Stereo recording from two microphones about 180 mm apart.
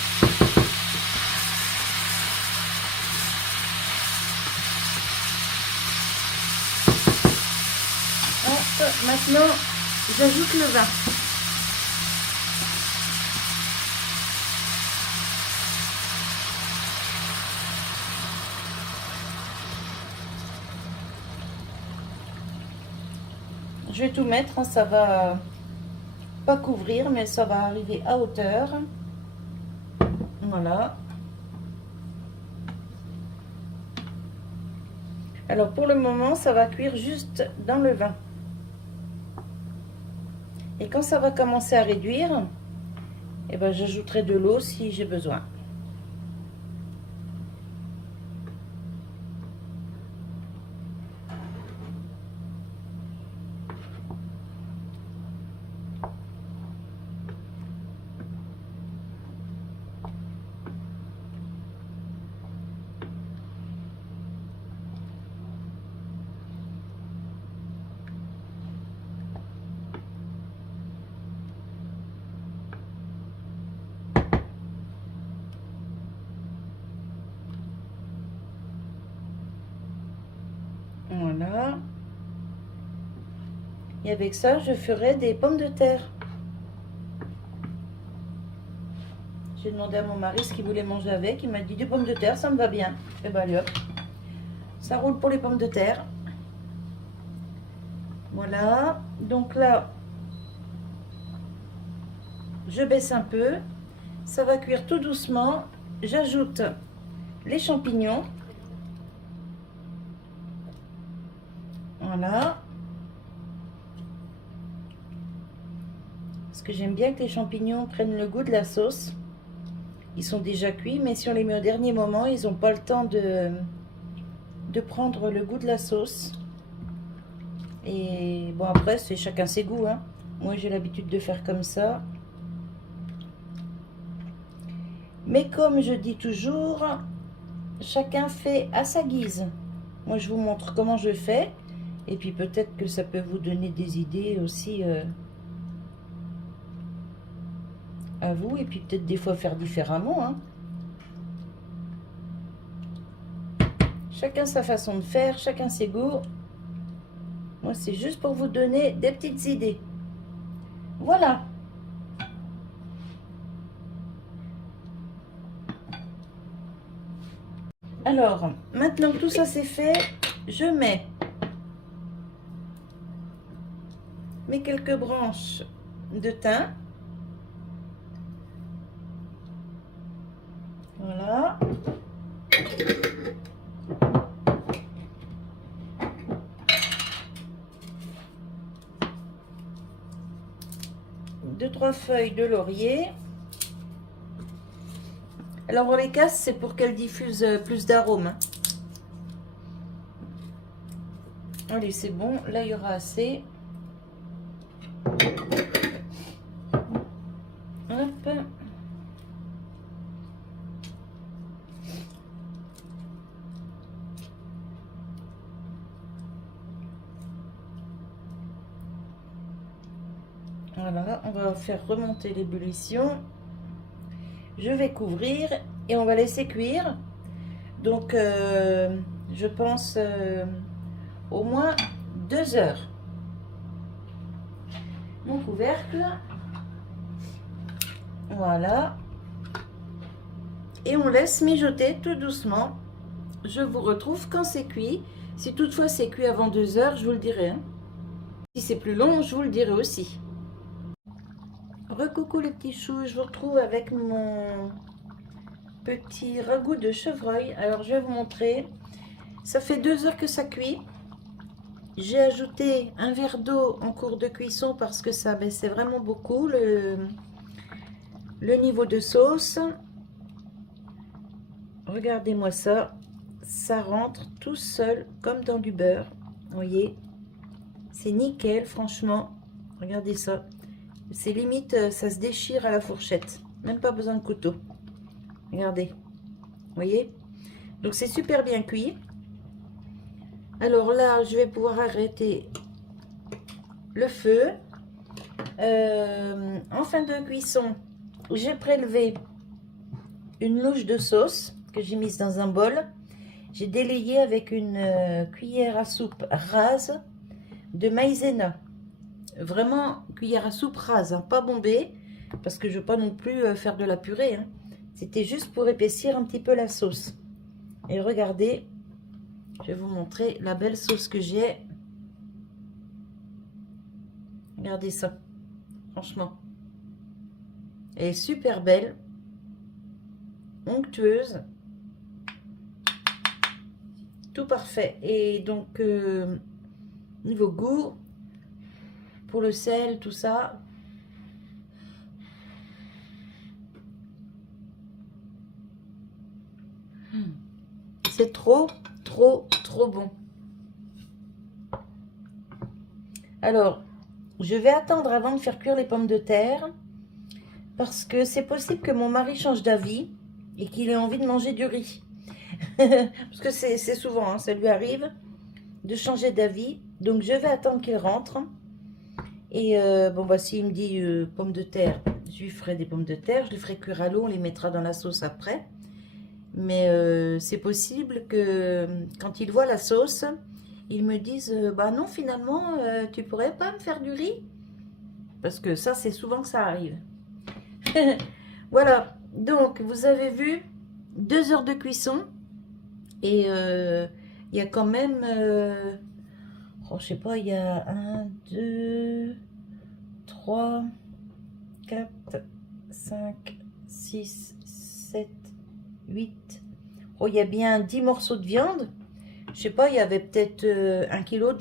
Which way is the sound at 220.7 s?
55° left (ahead or behind).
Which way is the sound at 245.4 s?
80° left.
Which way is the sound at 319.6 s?
80° left.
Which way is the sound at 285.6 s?
60° left (ahead or behind).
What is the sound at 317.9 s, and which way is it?
A woman's voice, 50° left (ahead or behind).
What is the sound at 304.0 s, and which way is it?
A woman's voice, 50° left (ahead or behind).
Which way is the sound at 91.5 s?
55° left (ahead or behind).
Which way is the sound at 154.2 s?
50° left (ahead or behind).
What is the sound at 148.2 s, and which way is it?
Speech, 45° left (ahead or behind).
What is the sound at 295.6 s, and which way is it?
A woman's voice, 65° left (ahead or behind).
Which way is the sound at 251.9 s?
55° left (ahead or behind).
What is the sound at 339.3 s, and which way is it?
Speech, 75° left (ahead or behind).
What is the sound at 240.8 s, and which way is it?
A woman's voice, 90° left.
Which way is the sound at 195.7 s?
60° left (ahead or behind).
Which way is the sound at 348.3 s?
90° left.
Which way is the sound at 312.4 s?
60° left (ahead or behind).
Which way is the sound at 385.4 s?
90° left.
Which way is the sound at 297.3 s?
90° left.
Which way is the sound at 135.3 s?
45° left (ahead or behind).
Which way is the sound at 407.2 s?
45° left (ahead or behind).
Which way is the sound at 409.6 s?
60° left (ahead or behind).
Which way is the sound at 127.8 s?
50° left (ahead or behind).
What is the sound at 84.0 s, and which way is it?
A woman's voice, 55° left (ahead or behind).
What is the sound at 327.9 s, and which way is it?
Speech, 90° left.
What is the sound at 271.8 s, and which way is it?
Speech, 60° left (ahead or behind).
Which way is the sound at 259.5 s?
80° left.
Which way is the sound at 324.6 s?
65° left (ahead or behind).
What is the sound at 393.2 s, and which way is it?
A woman's voice, 90° left.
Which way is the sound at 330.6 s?
80° left.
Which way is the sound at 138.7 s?
45° left (ahead or behind).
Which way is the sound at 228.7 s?
65° left (ahead or behind).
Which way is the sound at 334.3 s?
75° left (ahead or behind).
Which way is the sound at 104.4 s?
70° left (ahead or behind).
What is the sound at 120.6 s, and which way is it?
A woman's voice, 55° left (ahead or behind).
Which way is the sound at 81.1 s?
55° left (ahead or behind).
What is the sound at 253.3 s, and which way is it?
A woman's voice, 80° left.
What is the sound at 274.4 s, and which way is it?
Speech, 65° left (ahead or behind).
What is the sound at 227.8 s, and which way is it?
Speech, 70° left (ahead or behind).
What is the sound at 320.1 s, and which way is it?
Speech, 90° left.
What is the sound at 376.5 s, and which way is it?
Speech, 90° left.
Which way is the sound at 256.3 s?
85° left.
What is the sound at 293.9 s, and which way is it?
A woman's voice, 90° left.